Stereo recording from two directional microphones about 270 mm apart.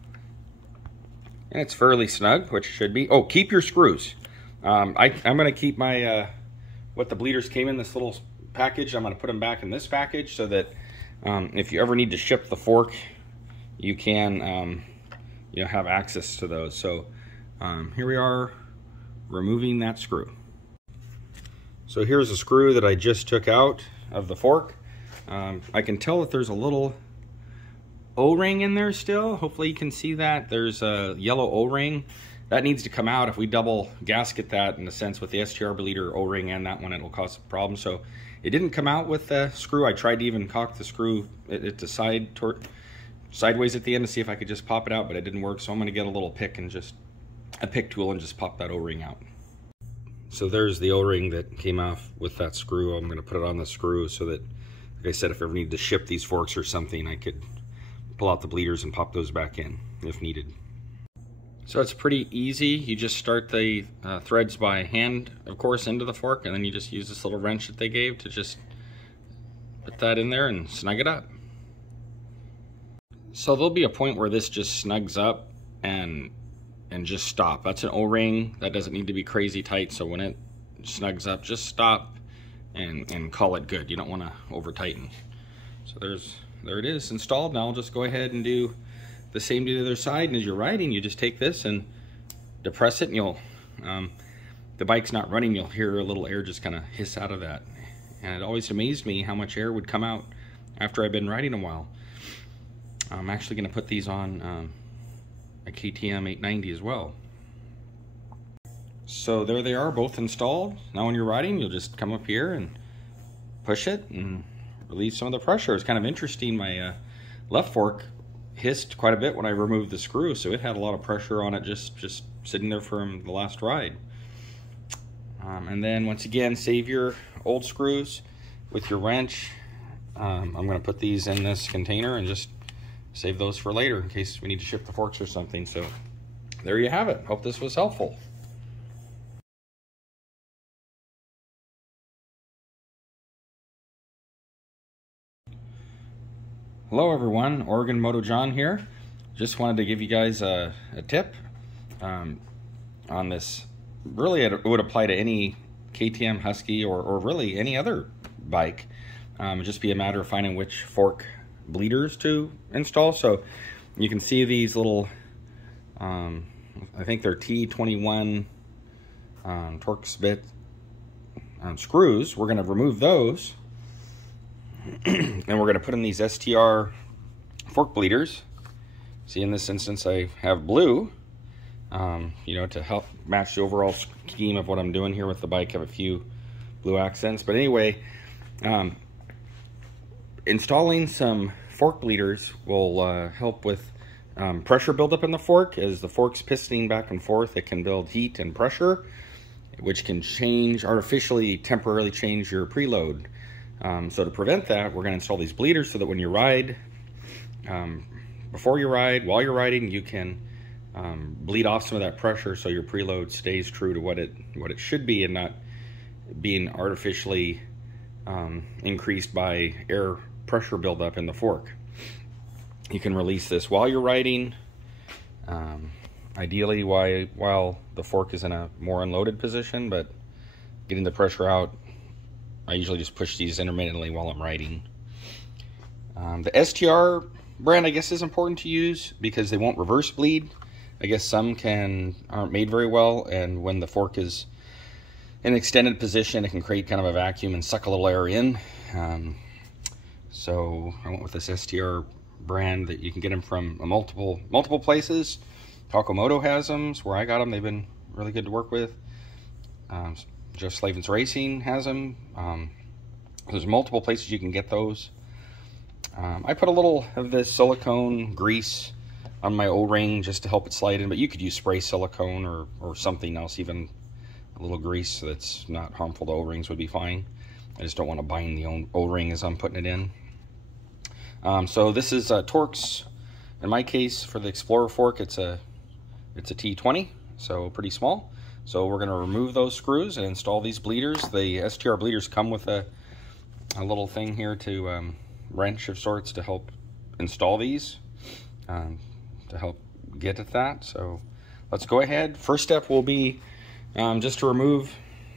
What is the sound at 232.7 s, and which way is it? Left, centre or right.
Speech, centre.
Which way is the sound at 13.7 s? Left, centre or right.
Centre.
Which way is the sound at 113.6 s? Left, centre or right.
Centre.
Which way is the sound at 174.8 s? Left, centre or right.
Centre.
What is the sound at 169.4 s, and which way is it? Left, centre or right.
Speech, centre.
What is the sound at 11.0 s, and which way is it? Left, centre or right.
Speech, centre.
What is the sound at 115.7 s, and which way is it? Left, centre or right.
Speech, centre.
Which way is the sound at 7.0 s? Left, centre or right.
Centre.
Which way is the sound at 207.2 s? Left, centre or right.
Centre.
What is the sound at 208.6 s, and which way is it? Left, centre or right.
Speech, centre.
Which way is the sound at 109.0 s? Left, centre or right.
Centre.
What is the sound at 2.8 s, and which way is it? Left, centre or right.
Speech, centre.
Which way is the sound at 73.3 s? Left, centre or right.
Centre.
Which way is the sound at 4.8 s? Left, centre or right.
Centre.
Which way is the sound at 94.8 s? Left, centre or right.
Centre.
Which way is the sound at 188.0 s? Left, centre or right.
Centre.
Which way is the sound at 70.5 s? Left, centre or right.
Centre.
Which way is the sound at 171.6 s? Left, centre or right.
Centre.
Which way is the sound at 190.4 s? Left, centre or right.
Centre.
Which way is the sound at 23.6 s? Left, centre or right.
Centre.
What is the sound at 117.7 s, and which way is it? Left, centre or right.
Speech, centre.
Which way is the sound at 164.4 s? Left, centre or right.
Centre.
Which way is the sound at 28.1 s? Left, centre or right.
Centre.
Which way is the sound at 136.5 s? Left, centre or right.
Centre.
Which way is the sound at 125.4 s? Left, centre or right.
Centre.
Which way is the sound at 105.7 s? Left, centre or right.
Centre.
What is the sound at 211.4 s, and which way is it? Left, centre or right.
Speech, centre.